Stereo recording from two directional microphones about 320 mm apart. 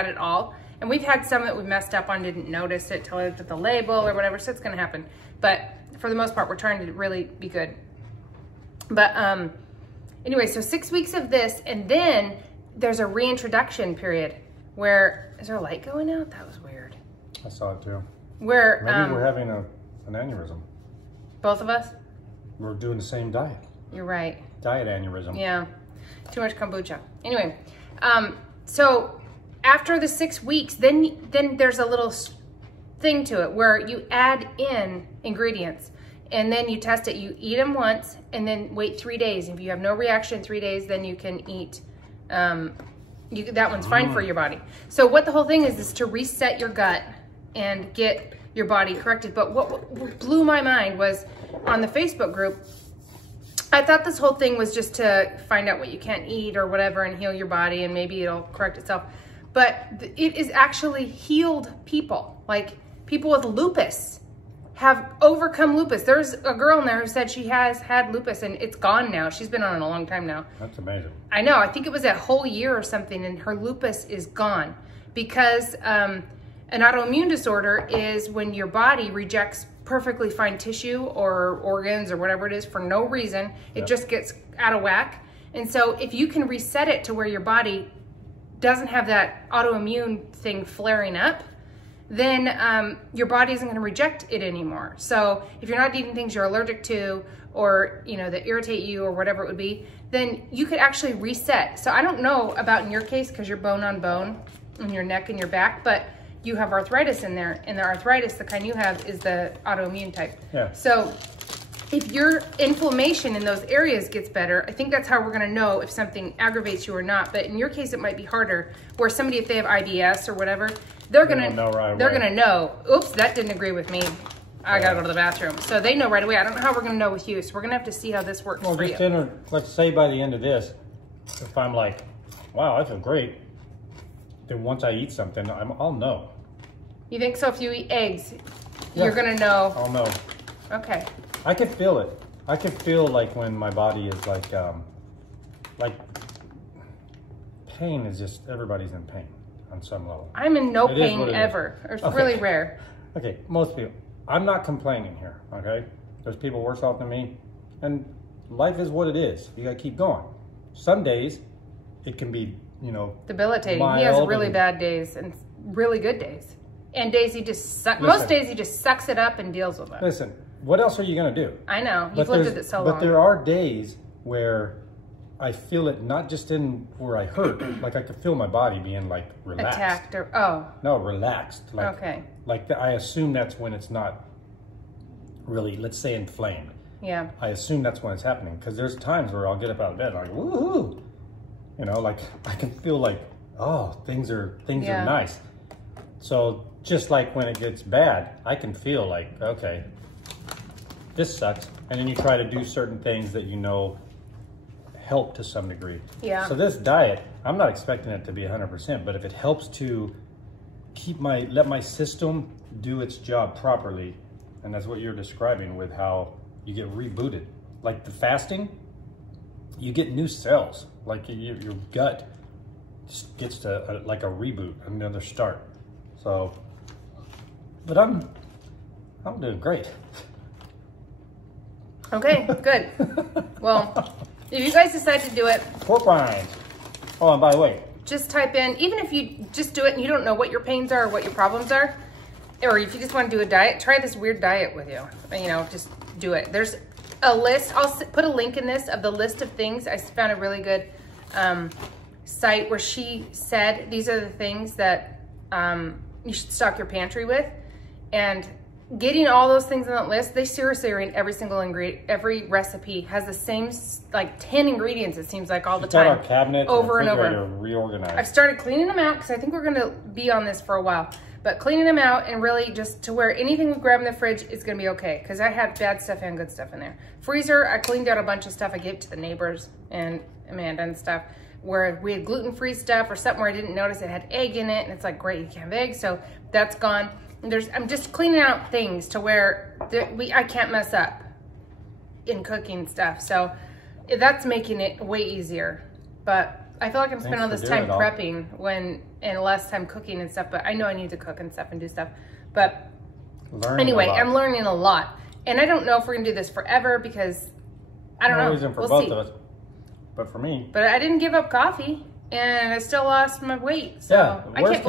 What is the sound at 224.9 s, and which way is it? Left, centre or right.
Speech, centre.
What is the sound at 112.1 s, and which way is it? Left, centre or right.
A woman's voice, centre.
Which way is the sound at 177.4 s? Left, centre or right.
Centre.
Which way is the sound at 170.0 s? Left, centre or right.
Centre.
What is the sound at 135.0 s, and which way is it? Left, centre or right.
Speech, centre.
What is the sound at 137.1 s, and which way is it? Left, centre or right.
A woman's voice, centre.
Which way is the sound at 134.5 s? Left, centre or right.
Centre.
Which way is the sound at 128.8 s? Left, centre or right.
Centre.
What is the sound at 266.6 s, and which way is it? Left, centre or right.
A woman's voice, centre.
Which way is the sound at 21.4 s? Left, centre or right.
Centre.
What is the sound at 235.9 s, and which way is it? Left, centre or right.
Speech, centre.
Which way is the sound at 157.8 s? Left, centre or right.
Centre.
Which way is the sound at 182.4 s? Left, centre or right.
Centre.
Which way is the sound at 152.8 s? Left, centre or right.
Centre.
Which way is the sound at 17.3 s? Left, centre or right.
Centre.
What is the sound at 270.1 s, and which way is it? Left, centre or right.
A woman's voice, centre.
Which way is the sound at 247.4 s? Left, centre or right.
Centre.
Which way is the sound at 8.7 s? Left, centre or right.
Centre.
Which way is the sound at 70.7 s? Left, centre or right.
Centre.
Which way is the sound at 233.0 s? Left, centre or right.
Centre.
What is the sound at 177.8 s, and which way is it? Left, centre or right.
Speech, centre.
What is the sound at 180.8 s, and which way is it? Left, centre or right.
Speech, centre.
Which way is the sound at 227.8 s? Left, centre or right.
Centre.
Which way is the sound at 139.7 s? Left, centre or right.
Centre.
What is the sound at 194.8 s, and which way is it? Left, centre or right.
Speech, centre.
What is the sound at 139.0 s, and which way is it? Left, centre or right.
A woman's voice, centre.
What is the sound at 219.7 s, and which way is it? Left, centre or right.
Speech, centre.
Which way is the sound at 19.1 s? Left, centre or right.
Centre.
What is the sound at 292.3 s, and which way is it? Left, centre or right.
A woman's voice, centre.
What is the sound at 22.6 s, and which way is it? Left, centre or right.
Speech, centre.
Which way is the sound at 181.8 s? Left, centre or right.
Centre.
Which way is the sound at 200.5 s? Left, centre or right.
Centre.